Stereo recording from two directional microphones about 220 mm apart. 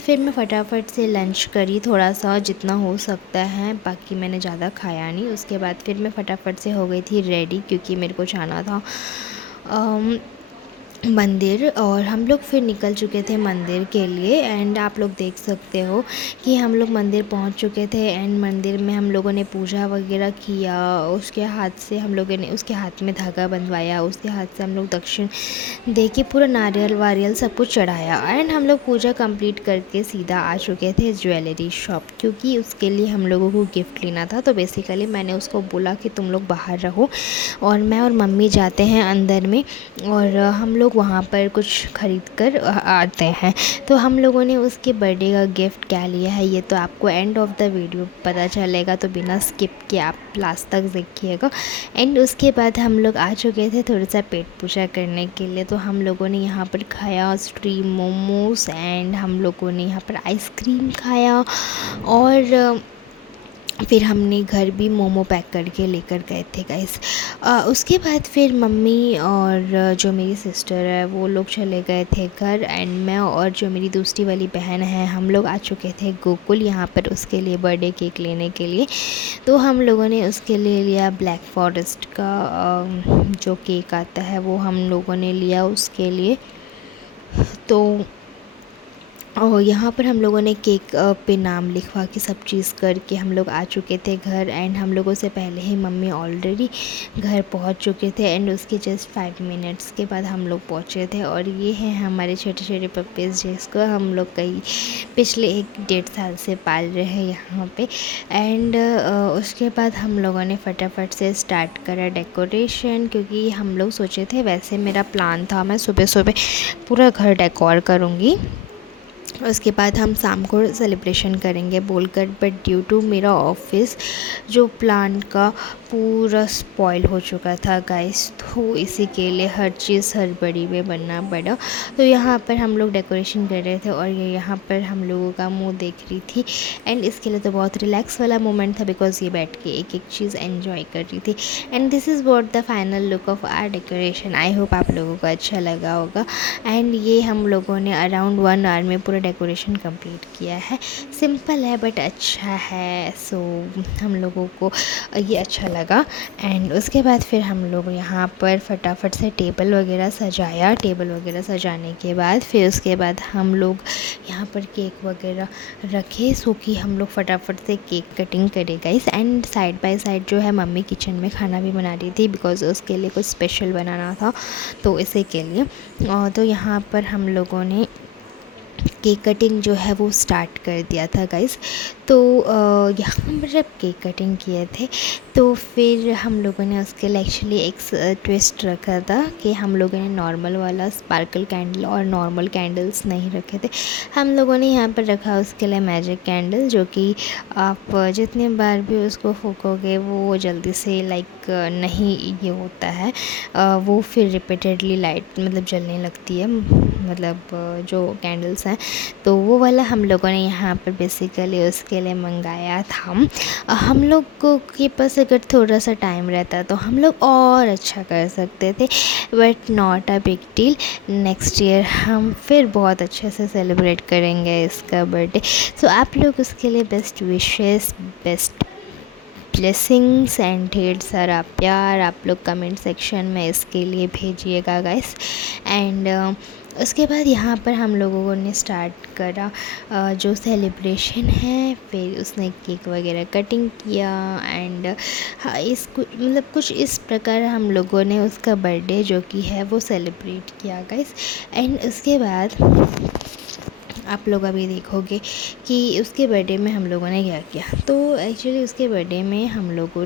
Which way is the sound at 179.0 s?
50° left (ahead or behind).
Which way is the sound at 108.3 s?
45° left (ahead or behind).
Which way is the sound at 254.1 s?
45° left (ahead or behind).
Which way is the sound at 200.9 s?
50° left (ahead or behind).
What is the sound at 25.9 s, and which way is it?
Speech, 45° left (ahead or behind).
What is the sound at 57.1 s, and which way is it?
A woman's voice, 45° left (ahead or behind).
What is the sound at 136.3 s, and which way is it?
Speech, 45° left (ahead or behind).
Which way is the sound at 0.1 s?
45° left (ahead or behind).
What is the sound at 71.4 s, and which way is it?
A woman's voice, 45° left (ahead or behind).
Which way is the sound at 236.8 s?
45° left (ahead or behind).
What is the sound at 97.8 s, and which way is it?
Speech, 45° left (ahead or behind).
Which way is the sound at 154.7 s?
45° left (ahead or behind).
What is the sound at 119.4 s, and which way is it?
Speech, 45° left (ahead or behind).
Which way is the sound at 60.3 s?
45° left (ahead or behind).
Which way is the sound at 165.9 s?
45° left (ahead or behind).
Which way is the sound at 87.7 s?
45° left (ahead or behind).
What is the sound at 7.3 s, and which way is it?
A woman's voice, 45° left (ahead or behind).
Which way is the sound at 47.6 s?
45° left (ahead or behind).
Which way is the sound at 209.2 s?
45° left (ahead or behind).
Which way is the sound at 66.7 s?
50° left (ahead or behind).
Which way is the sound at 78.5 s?
45° left (ahead or behind).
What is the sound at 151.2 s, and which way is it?
A woman's voice, 45° left (ahead or behind).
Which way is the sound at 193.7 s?
45° left (ahead or behind).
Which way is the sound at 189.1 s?
45° left (ahead or behind).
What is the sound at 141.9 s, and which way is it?
A woman's voice, 45° left (ahead or behind).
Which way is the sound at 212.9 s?
50° left (ahead or behind).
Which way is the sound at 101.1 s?
45° left (ahead or behind).